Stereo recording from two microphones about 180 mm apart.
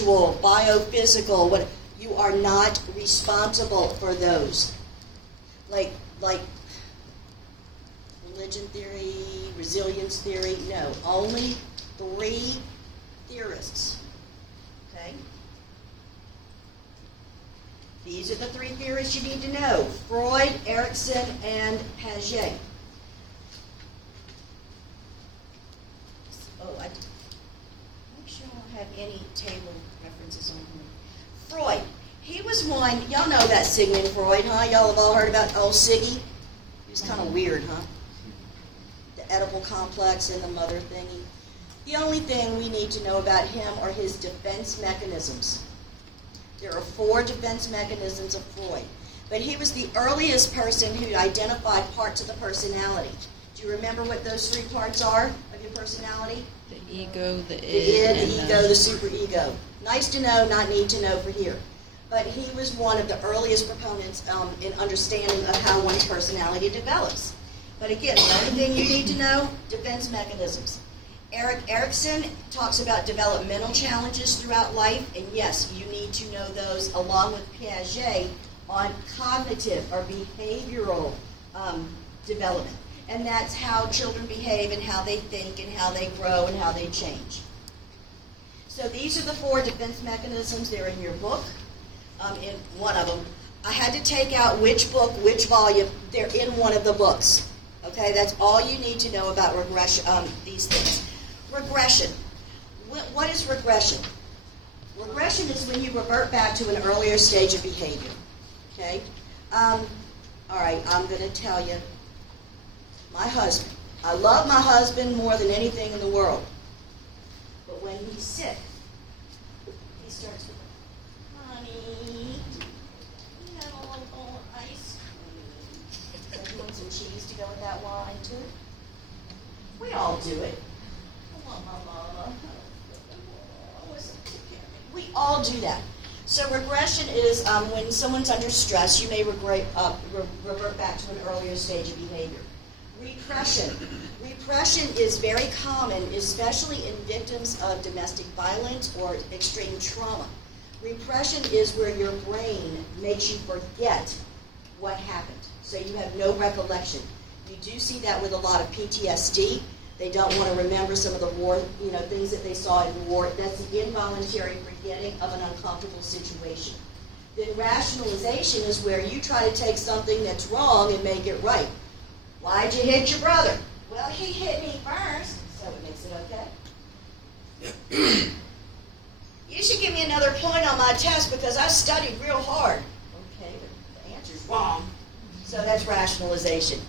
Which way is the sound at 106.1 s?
60° left (ahead or behind).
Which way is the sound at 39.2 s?
65° left (ahead or behind).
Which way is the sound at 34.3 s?
65° left (ahead or behind).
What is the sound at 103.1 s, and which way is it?
A woman's voice, 60° left (ahead or behind).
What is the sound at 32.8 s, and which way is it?
Speech, 50° left (ahead or behind).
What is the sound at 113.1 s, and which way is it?
A woman's voice, 60° left (ahead or behind).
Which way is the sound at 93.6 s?
50° left (ahead or behind).